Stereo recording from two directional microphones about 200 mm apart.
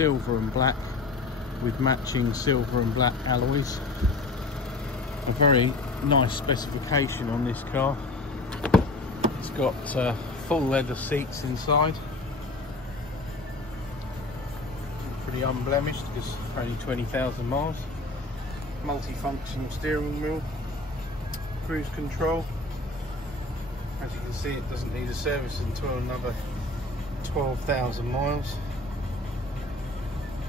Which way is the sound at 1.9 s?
20° left (ahead or behind).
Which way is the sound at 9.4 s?
5° left (ahead or behind).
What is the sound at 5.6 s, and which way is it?
Speech, 25° left (ahead or behind).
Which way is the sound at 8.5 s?
5° left (ahead or behind).